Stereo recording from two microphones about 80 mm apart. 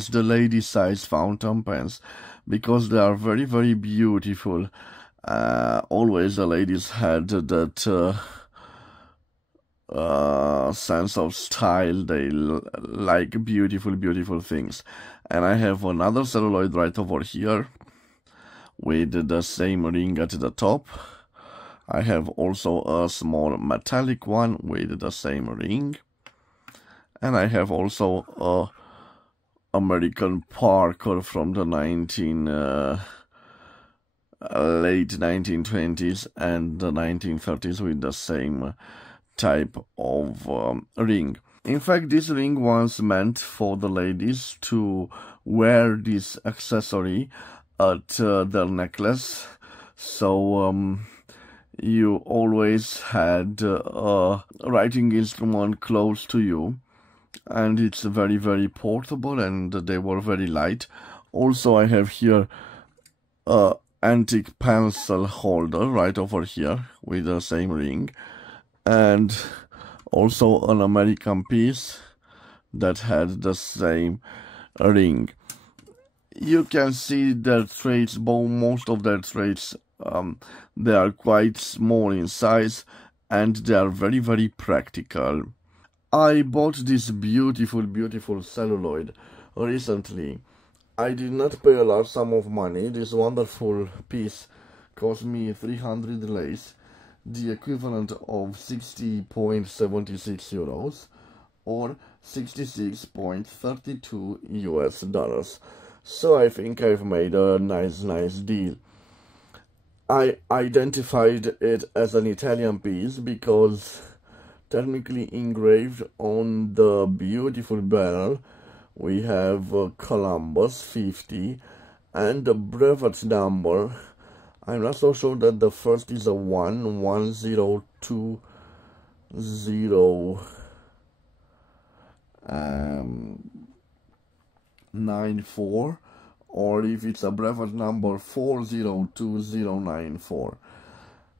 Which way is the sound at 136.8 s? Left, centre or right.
Left.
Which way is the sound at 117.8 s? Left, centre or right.
Right.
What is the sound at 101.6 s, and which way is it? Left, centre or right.
Speech, left.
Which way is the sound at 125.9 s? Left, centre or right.
Right.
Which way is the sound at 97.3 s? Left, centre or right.
Left.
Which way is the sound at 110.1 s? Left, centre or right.
Right.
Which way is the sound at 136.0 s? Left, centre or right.
Left.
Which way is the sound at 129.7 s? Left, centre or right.
Right.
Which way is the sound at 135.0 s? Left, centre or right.
Left.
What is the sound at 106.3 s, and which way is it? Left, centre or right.
Speech, right.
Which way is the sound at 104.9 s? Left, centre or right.
Right.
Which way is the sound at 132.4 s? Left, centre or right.
Left.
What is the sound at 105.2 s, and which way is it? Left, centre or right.
Speech, right.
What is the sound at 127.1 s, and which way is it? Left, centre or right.
Speech, right.